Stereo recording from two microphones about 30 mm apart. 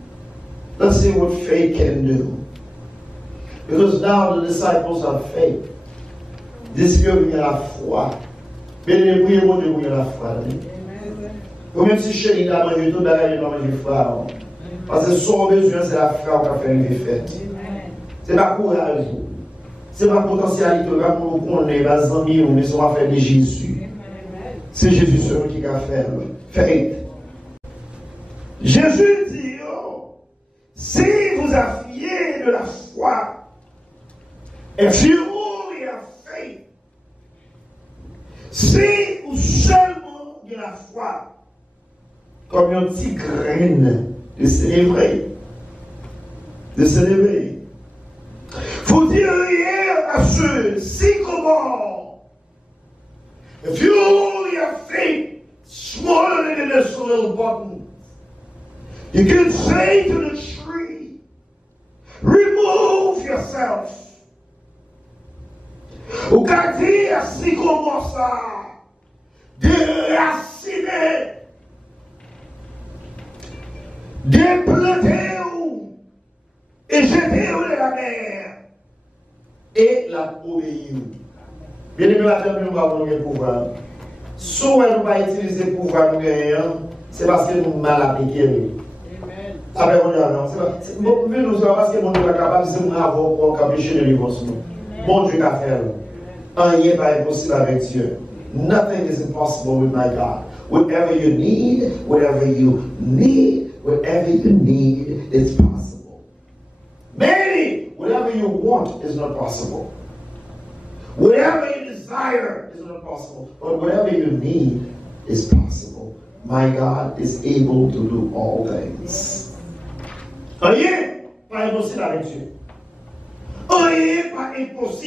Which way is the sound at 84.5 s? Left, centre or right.
Centre.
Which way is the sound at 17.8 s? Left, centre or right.
Centre.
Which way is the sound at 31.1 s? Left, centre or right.
Centre.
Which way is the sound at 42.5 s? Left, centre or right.
Left.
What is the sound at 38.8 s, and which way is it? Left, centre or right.
A man's voice, centre.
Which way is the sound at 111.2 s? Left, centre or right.
Left.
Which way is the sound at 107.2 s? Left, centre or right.
Centre.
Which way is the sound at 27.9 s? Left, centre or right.
Right.